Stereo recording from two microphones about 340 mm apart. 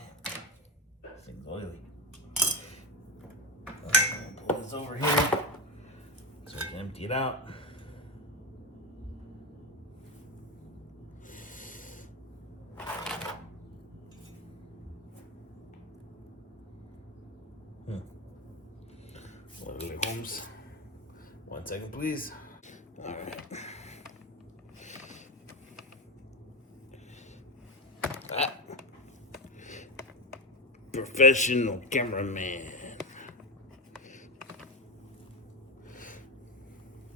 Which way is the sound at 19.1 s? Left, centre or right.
Left.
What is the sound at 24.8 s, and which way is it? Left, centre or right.
Boat, left.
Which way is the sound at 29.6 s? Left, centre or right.
Left.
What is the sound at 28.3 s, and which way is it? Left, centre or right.
Hiccup, centre.